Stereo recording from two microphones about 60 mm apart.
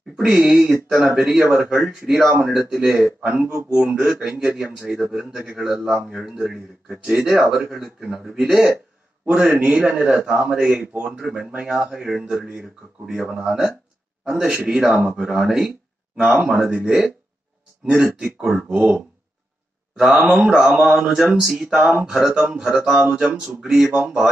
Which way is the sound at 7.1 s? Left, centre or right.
Centre.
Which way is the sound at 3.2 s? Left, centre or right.
Centre.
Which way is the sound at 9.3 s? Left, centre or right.
Centre.